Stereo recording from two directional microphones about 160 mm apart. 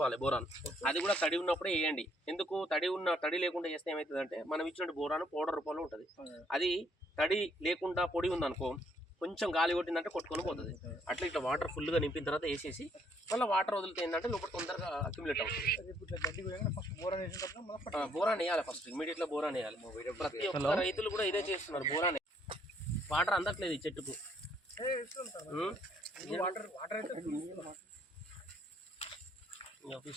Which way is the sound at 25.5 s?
5° left (ahead or behind).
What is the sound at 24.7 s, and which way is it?
Speech, 20° left (ahead or behind).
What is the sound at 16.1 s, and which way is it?
Speech, 25° left (ahead or behind).